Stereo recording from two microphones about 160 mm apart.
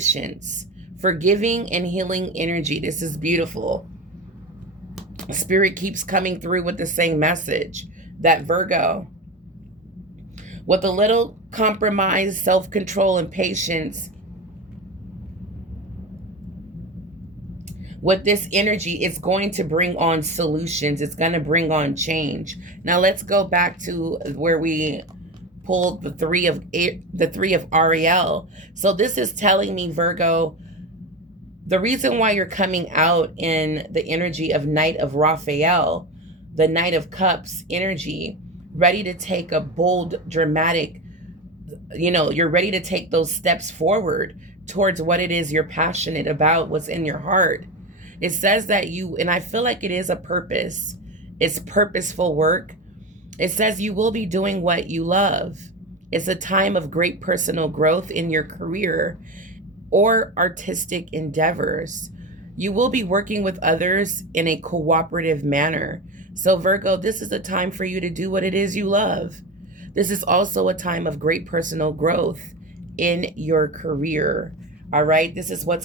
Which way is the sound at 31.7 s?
45° right (ahead or behind).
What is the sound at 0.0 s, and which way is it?
Speech, 50° right (ahead or behind).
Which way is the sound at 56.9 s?
50° right (ahead or behind).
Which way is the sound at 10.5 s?
50° right (ahead or behind).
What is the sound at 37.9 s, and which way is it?
A woman's voice, 45° right (ahead or behind).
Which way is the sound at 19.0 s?
45° right (ahead or behind).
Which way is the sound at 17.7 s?
45° right (ahead or behind).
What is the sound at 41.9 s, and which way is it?
A woman's voice, 50° right (ahead or behind).